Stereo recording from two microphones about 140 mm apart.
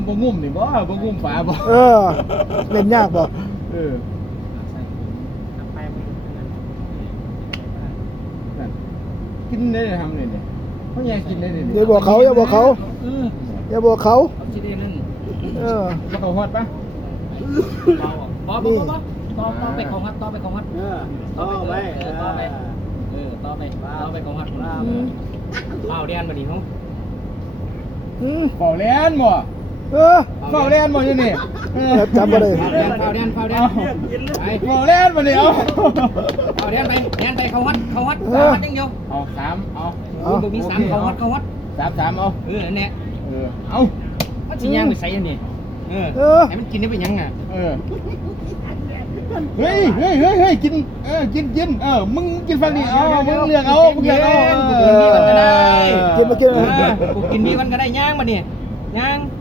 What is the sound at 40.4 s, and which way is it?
Speech, 50° left (ahead or behind).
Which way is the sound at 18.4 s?
45° left (ahead or behind).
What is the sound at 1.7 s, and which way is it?
Speech, 25° left (ahead or behind).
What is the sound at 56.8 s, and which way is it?
Speech, 55° left (ahead or behind).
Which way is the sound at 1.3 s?
40° left (ahead or behind).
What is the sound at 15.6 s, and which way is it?
Speech, 25° left (ahead or behind).